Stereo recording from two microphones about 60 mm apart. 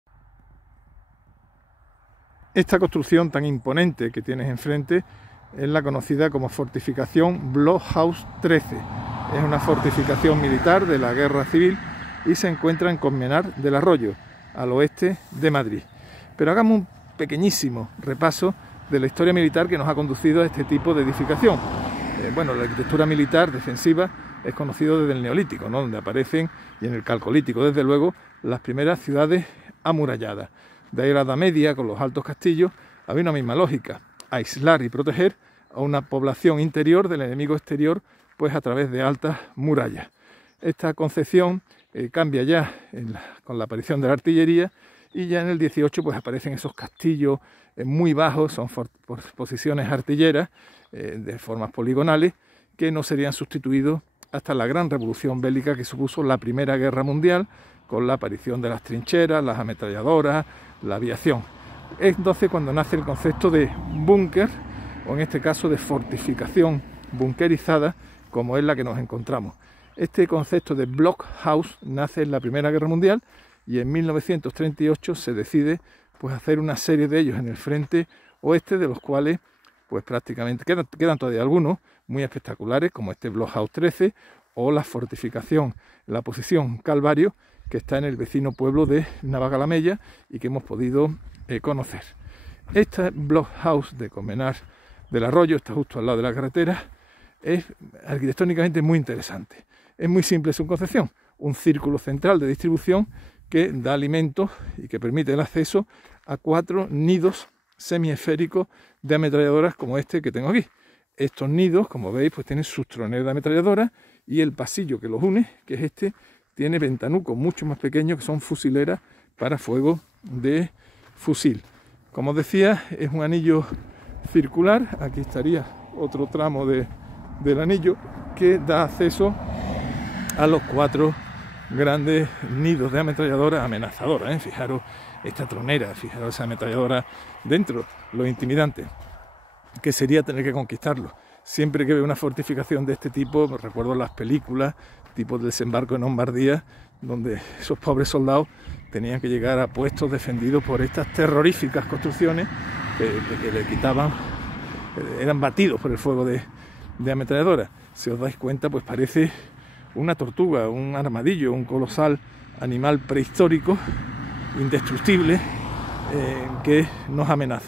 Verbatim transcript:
Esta construcción tan imponente que tienes enfrente es la conocida como fortificación Blockhaus trece. Es una fortificación militar de la Guerra Civil y se encuentra en Colmenar del Arroyo, al oeste de Madrid. Pero hagamos un pequeñísimo repaso de la historia militar que nos ha conducido a este tipo de edificación. Eh, bueno, la arquitectura militar defensiva es conocido desde el Neolítico, ¿no?, donde aparecen, y en el Calcolítico desde luego, las primeras ciudades amuralladas. De ahí a la Edad Media, con los altos castillos, había una misma lógica: aislar y proteger a una población interior del enemigo exterior, pues a través de altas murallas. Esta concepción eh, cambia ya en la, con la aparición de la artillería, y ya en el dieciocho pues aparecen esos castillos eh, muy bajos, son for, por posiciones artilleras eh, de formas poligonales, que no serían sustituidos hasta la gran revolución bélica que supuso la Primera Guerra Mundial, con la aparición de las trincheras, las ametralladoras, la aviación. Es entonces cuando nace el concepto de búnker, o en este caso de fortificación bunkerizada, como es la que nos encontramos. Este concepto de blockhouse nace en la Primera Guerra Mundial y en mil novecientos treinta y ocho se decide pues hacer una serie de ellos en el frente oeste, de los cuales pues prácticamente quedan, quedan todavía algunos muy espectaculares, como este Blockhaus trece o la fortificación, la posición Calvario, que está en el vecino pueblo de Navagalamella y que hemos podido eh, conocer. Esta Blockhaus de Colmenar del Arroyo, está justo al lado de la carretera, es arquitectónicamente muy interesante. Es muy simple su concepción: un círculo central de distribución que da alimentos y que permite el acceso a cuatro nidos semiesféricos de ametralladoras como este que tengo aquí. Estos nidos, como veis, pues tienen sus troneras de ametralladoras, y el pasillo que los une, que es este, tiene ventanucos mucho más pequeños que son fusileras para fuego de fusil. Como os decía, es un anillo circular. Aquí estaría otro tramo de, del anillo que da acceso a los cuatro grandes nidos de ametralladoras amenazadoras, ¿eh? Fijaros esta tronera, fijaros esa ametralladora dentro, lo intimidante que sería tener que conquistarlo. Siempre que veo una fortificación de este tipo, me recuerdo las películas tipo del desembarco en Lombardía, donde esos pobres soldados tenían que llegar a puestos defendidos por estas terroríficas construcciones que, que le quitaban, eran batidos por el fuego de, de ametralladoras. Si os dais cuenta, pues parece una tortuga, un armadillo, un colosal animal prehistórico, indestructible, eh, que nos amenaza.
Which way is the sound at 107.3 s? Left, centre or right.
Centre.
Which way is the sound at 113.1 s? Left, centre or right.
Left.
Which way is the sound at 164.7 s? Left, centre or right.
Centre.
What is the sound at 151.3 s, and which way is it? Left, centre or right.
Speech, centre.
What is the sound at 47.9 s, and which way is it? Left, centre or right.
Speech, centre.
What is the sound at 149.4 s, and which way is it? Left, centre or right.
Speech, centre.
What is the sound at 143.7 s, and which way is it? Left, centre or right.
Speech, centre.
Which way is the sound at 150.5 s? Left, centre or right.
Centre.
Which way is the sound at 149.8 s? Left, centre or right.
Centre.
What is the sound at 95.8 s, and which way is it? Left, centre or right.
Speech, centre.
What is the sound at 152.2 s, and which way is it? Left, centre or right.
Speech, centre.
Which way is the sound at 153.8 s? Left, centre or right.
Right.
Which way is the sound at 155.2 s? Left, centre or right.
Right.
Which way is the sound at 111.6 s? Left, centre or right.
Right.